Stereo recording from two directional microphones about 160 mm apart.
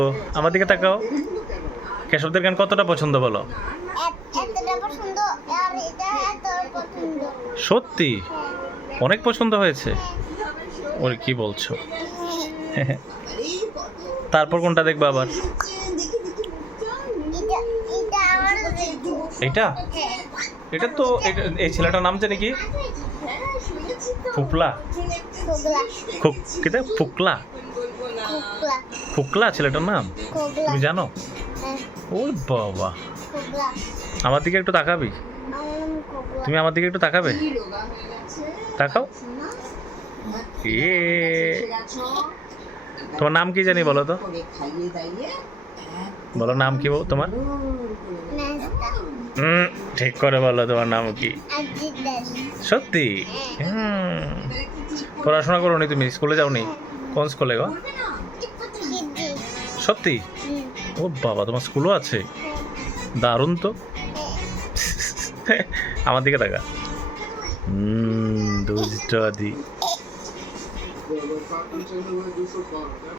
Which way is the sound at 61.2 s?
15° left (ahead or behind).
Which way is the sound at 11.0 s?
5° left (ahead or behind).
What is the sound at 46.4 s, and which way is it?
Speech, 15° left (ahead or behind).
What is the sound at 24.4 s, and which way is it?
Speech, 5° left (ahead or behind).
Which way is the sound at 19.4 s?
Centre (ahead or behind).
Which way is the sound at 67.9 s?
15° left (ahead or behind).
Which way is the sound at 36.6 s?
15° left (ahead or behind).